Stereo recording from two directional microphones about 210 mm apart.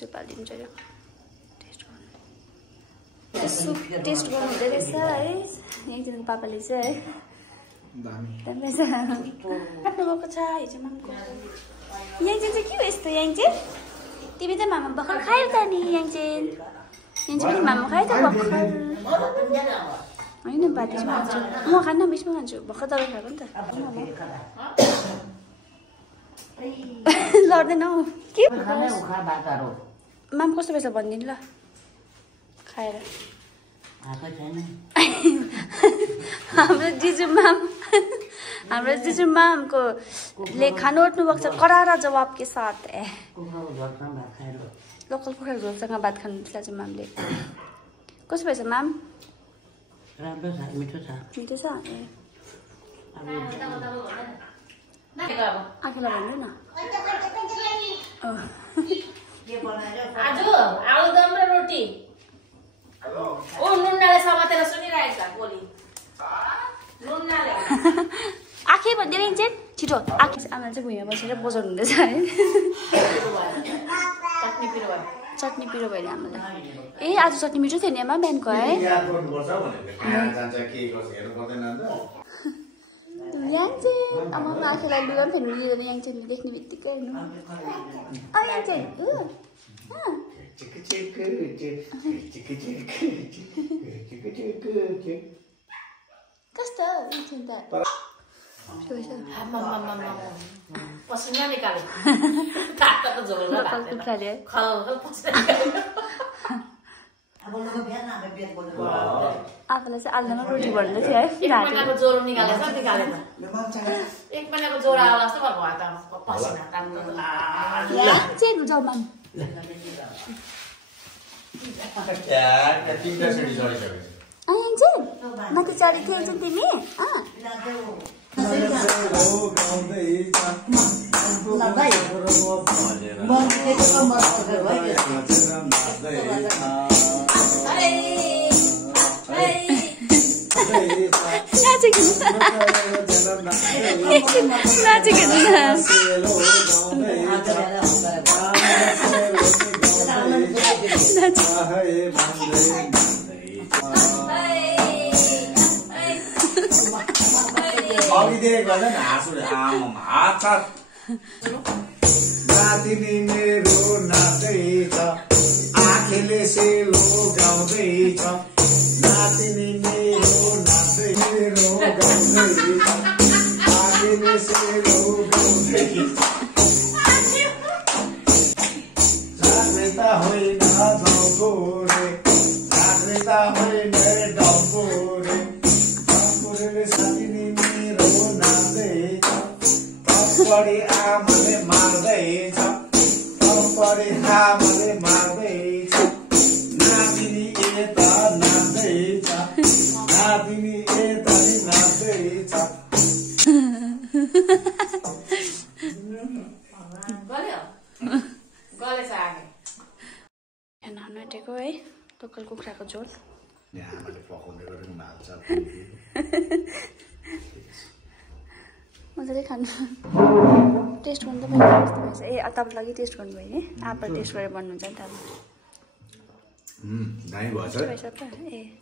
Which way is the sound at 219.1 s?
15° right (ahead or behind).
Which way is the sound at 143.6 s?
Centre (ahead or behind).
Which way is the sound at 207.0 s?
5° left (ahead or behind).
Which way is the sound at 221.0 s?
20° right (ahead or behind).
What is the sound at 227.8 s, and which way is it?
A woman's voice, 5° right (ahead or behind).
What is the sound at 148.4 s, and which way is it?
Music, 5° right (ahead or behind).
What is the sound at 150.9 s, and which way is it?
Music, centre (ahead or behind).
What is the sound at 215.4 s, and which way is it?
Speech, 10° right (ahead or behind).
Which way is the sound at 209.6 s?
Centre (ahead or behind).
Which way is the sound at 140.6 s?
Centre (ahead or behind).